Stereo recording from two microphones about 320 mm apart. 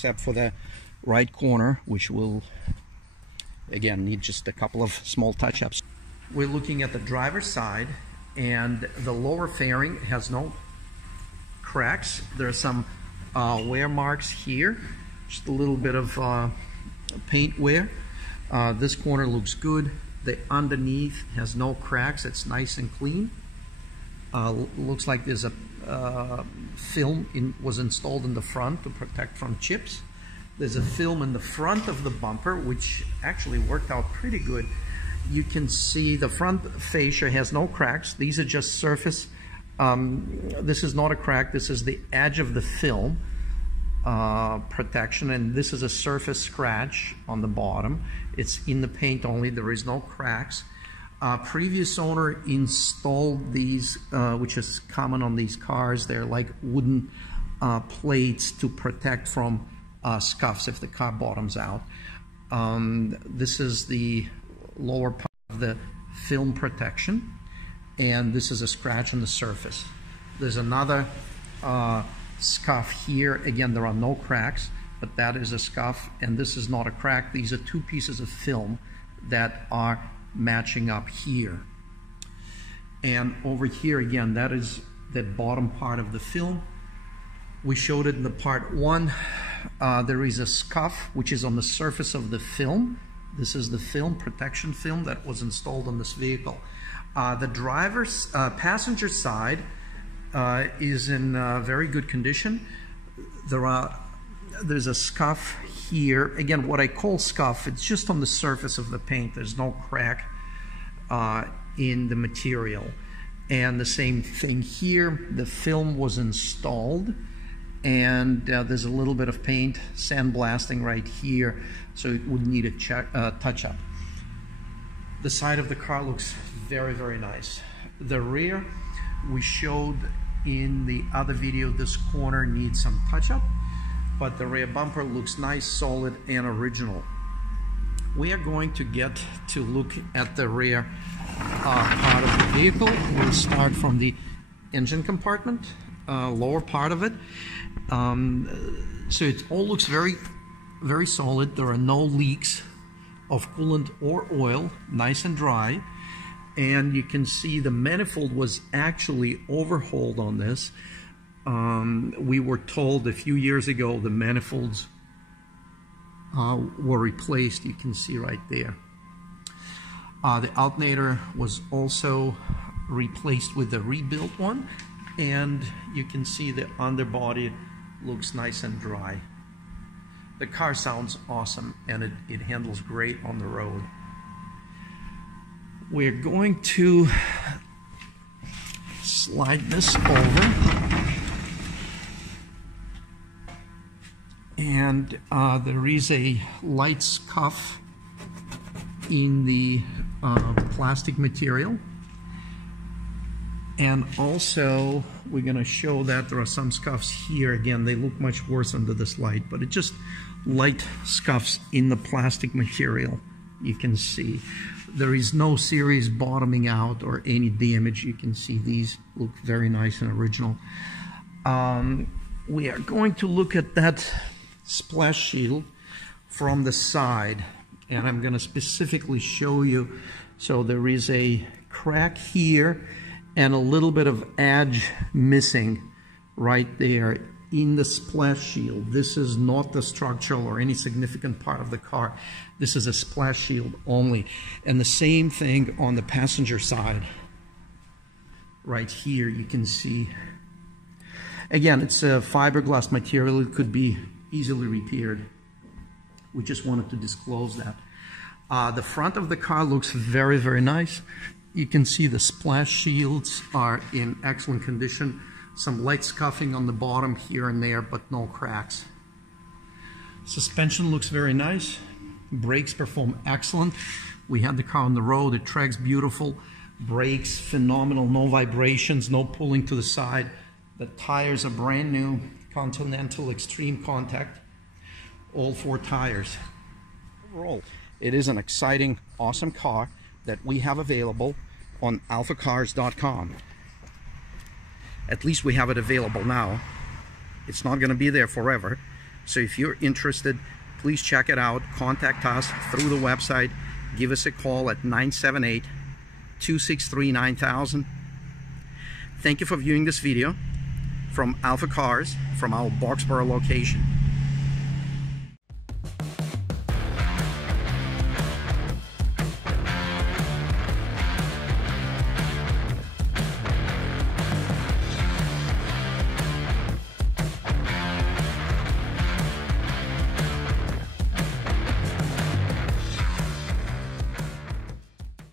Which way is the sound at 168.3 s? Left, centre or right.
Centre.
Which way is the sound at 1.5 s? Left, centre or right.
Right.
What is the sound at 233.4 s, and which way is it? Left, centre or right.
Speech, right.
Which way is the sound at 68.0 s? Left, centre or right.
Centre.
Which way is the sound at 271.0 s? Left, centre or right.
Right.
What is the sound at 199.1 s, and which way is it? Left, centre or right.
Speech, centre.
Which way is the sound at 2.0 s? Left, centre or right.
Right.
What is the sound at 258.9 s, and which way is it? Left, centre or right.
Speech, centre.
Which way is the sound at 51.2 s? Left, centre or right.
Right.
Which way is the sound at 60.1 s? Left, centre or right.
Centre.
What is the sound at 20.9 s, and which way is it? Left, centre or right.
Speech, centre.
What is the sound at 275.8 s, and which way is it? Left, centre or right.
A man's voice, right.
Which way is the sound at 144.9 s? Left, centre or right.
Centre.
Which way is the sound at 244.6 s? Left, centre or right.
Right.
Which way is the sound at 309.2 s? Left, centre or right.
Centre.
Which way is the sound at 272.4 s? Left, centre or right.
Right.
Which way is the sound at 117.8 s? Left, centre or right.
Centre.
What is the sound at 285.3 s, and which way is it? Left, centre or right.
A man's voice, right.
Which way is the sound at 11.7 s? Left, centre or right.
Centre.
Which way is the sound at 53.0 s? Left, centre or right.
Right.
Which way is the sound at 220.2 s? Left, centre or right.
Centre.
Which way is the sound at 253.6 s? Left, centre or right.
Right.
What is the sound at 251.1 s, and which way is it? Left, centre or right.
Speech, right.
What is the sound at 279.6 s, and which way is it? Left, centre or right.
A man's voice, right.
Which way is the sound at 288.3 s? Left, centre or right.
Centre.